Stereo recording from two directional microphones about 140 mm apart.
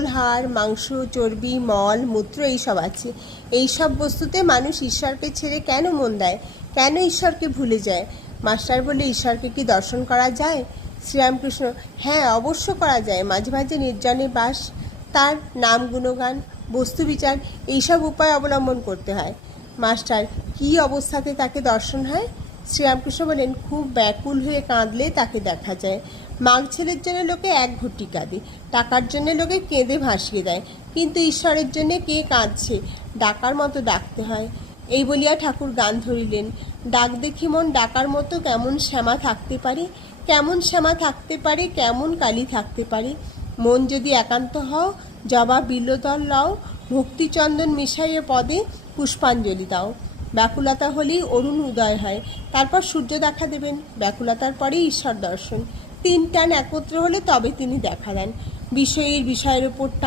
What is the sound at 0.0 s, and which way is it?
A woman's voice, 30° left (ahead or behind).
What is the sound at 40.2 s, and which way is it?
A man's voice, 35° left (ahead or behind).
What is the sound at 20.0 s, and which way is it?
A woman's voice, 30° left (ahead or behind).